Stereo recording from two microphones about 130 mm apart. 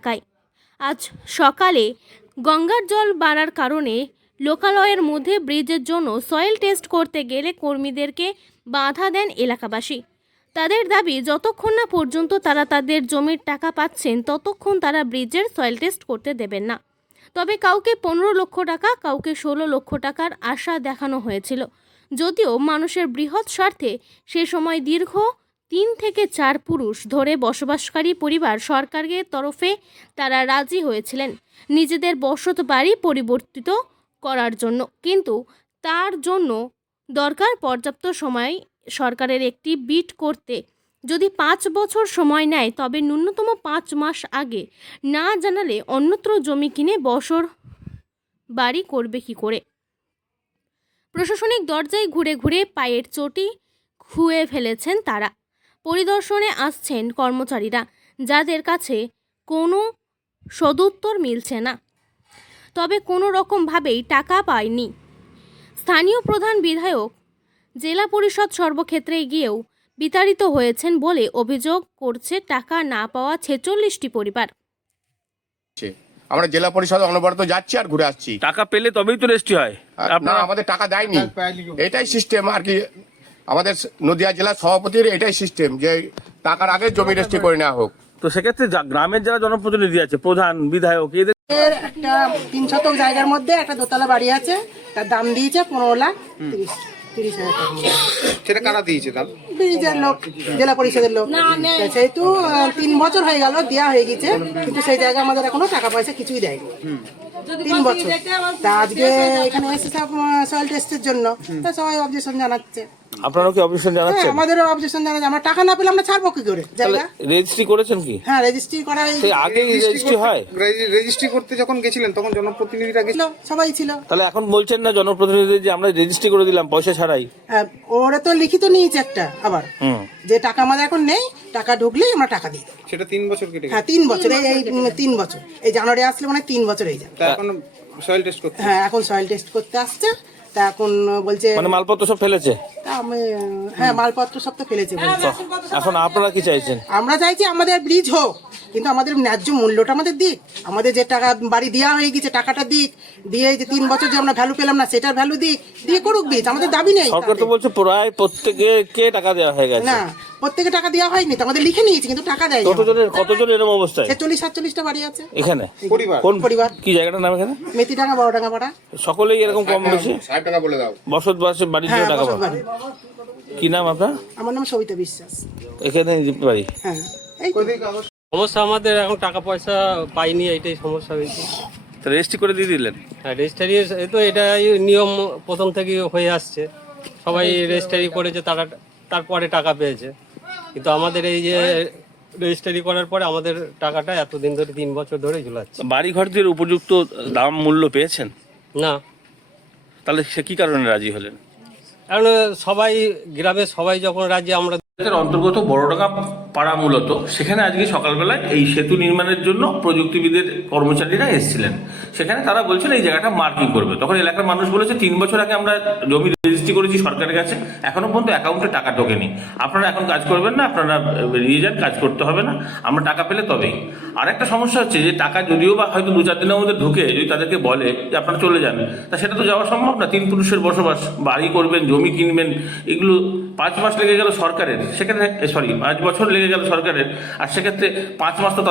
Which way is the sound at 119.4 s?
35° right (ahead or behind).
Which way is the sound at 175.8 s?
40° right (ahead or behind).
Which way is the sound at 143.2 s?
15° right (ahead or behind).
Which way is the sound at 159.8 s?
5° right (ahead or behind).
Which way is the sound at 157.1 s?
35° right (ahead or behind).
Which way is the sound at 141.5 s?
35° right (ahead or behind).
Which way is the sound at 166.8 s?
40° right (ahead or behind).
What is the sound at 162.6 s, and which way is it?
Speech, 30° right (ahead or behind).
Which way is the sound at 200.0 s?
40° right (ahead or behind).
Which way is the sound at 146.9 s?
10° right (ahead or behind).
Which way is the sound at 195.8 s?
35° right (ahead or behind).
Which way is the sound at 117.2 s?
40° right (ahead or behind).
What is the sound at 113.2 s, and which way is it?
A man's voice, 25° right (ahead or behind).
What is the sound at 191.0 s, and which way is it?
A man's voice, 10° right (ahead or behind).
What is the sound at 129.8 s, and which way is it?
Speech, 35° right (ahead or behind).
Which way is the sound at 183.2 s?
15° right (ahead or behind).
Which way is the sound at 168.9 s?
40° right (ahead or behind).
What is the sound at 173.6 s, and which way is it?
A man's voice, 40° right (ahead or behind).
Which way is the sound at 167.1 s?
40° right (ahead or behind).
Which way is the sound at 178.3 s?
10° right (ahead or behind).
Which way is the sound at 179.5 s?
5° right (ahead or behind).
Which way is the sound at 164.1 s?
10° right (ahead or behind).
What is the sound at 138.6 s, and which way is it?
Speech, 10° right (ahead or behind).